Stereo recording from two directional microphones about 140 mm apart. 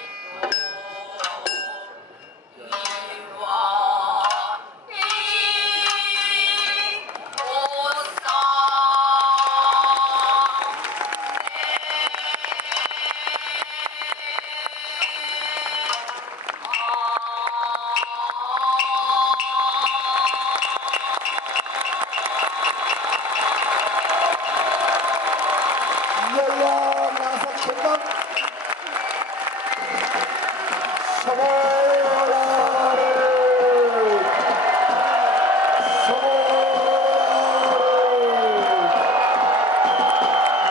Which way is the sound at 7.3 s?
5° right (ahead or behind).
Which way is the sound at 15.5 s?
5° right (ahead or behind).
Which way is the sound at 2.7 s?
5° right (ahead or behind).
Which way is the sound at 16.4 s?
10° right (ahead or behind).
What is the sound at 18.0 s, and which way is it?
Music, 35° right (ahead or behind).